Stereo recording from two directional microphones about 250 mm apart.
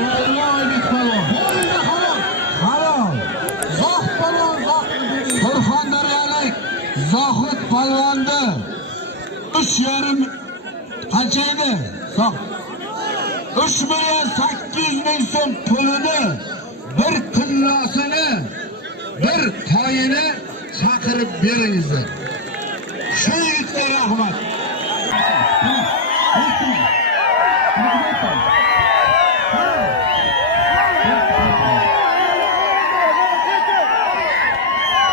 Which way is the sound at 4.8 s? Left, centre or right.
Right.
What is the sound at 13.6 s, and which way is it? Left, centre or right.
A man's voice, left.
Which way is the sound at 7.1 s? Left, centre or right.
Centre.